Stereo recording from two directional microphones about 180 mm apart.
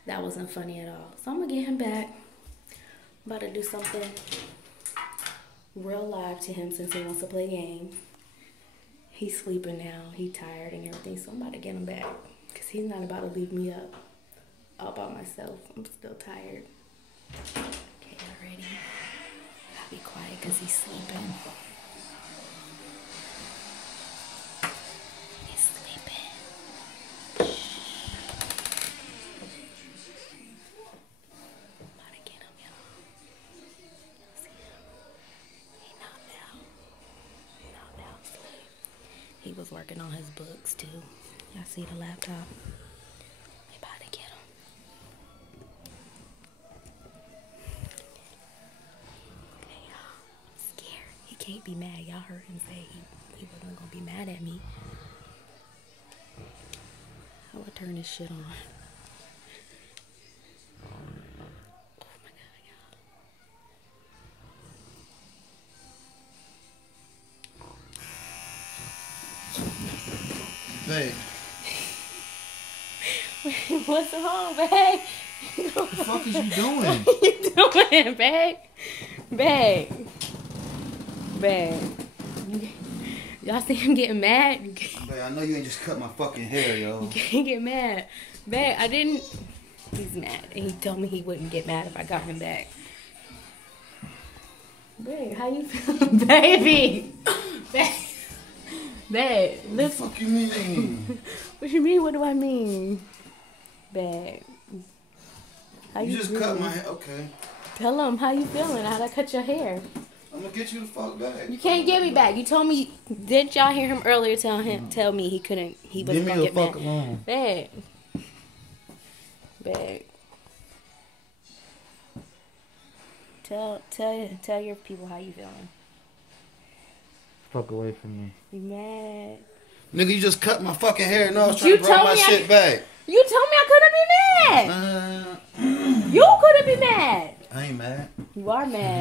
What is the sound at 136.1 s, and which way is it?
A woman's voice, 15° right (ahead or behind).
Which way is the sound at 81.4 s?
15° left (ahead or behind).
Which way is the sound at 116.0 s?
20° left (ahead or behind).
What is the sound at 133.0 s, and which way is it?
A woman's voice, 15° right (ahead or behind).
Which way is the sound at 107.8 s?
20° left (ahead or behind).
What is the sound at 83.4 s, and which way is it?
A woman's voice, 20° left (ahead or behind).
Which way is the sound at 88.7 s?
25° left (ahead or behind).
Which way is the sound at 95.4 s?
15° left (ahead or behind).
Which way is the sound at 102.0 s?
20° left (ahead or behind).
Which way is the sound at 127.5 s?
35° left (ahead or behind).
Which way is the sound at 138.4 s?
15° right (ahead or behind).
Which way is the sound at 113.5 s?
20° left (ahead or behind).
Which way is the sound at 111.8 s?
45° left (ahead or behind).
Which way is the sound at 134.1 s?
15° right (ahead or behind).